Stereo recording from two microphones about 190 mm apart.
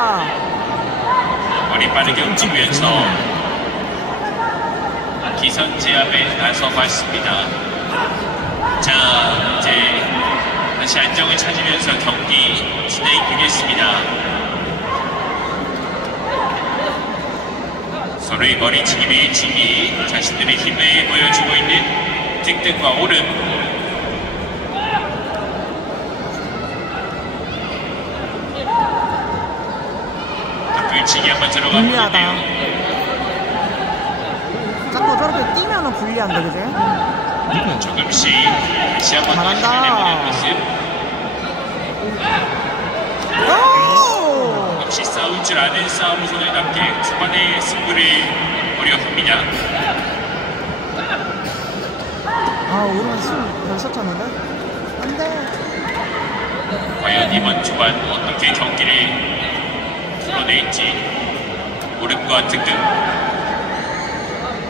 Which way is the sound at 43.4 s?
15° right (ahead or behind).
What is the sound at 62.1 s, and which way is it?
Speech, 5° right (ahead or behind).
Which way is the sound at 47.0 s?
Centre (ahead or behind).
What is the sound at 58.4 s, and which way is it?
Speech, 5° right (ahead or behind).